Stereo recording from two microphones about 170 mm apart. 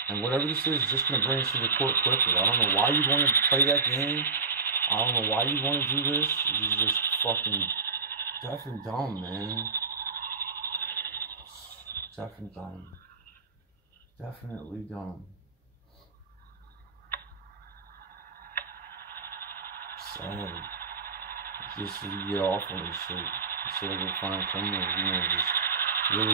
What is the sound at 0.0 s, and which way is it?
Speech, 10° left (ahead or behind).